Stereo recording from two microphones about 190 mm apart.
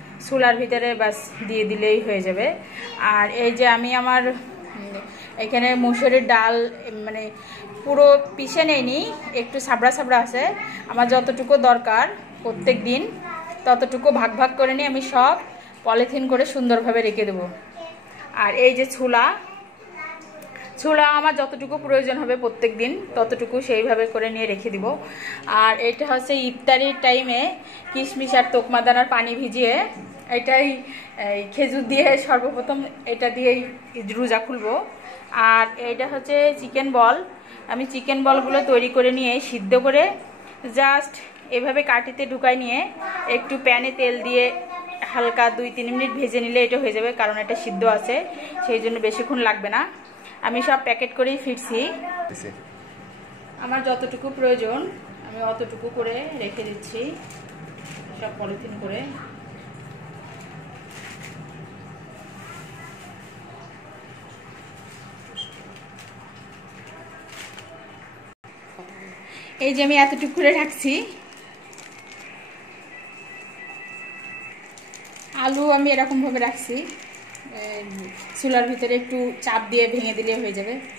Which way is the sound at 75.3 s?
25° right (ahead or behind).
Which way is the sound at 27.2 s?
15° right (ahead or behind).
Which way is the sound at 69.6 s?
Centre (ahead or behind).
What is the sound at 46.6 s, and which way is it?
A woman's voice, 5° left (ahead or behind).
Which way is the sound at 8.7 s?
15° right (ahead or behind).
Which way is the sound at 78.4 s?
25° right (ahead or behind).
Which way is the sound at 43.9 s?
35° left (ahead or behind).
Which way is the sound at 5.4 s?
10° left (ahead or behind).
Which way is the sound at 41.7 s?
40° left (ahead or behind).